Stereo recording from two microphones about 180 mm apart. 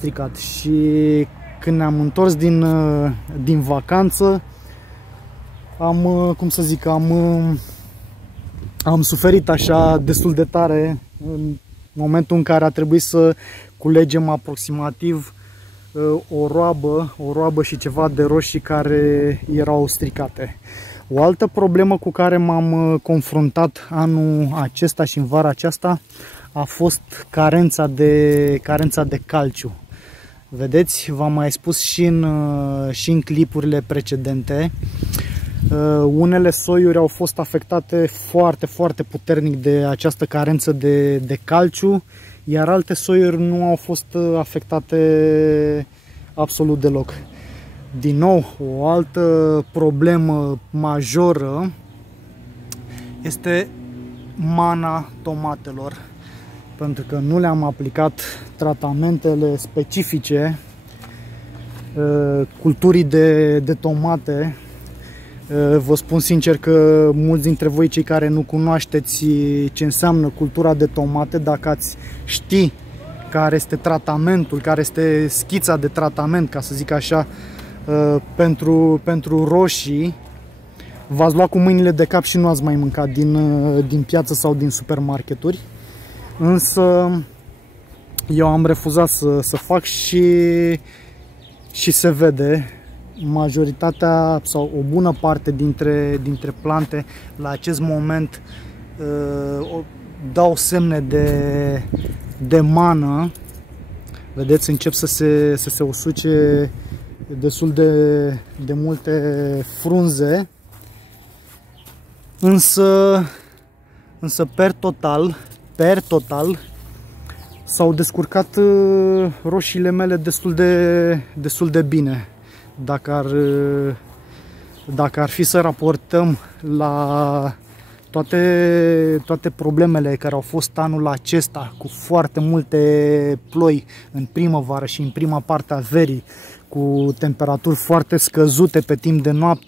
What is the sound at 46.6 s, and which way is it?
Speech, 5° left (ahead or behind).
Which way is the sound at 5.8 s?
20° left (ahead or behind).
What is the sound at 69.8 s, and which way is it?
Speech, 15° left (ahead or behind).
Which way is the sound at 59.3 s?
20° left (ahead or behind).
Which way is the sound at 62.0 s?
5° right (ahead or behind).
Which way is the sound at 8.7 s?
20° left (ahead or behind).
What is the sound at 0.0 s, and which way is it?
Speech, 15° right (ahead or behind).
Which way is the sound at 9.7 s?
Centre (ahead or behind).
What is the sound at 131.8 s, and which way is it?
Speech, 15° left (ahead or behind).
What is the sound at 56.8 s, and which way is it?
Speech, 15° right (ahead or behind).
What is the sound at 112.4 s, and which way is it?
Speech, centre (ahead or behind).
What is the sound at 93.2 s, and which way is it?
Speech, 25° left (ahead or behind).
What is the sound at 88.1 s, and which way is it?
Speech, 5° left (ahead or behind).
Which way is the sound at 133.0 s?
Centre (ahead or behind).